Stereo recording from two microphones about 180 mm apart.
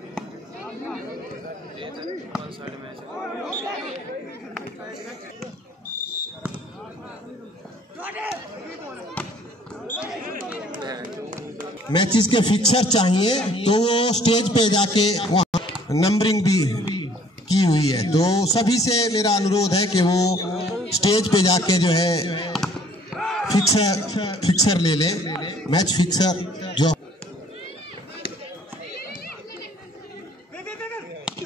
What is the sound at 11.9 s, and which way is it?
A man's voice, 25° left (ahead or behind).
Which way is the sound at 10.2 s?
50° right (ahead or behind).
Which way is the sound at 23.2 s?
Centre (ahead or behind).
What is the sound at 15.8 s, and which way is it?
Speech, 20° left (ahead or behind).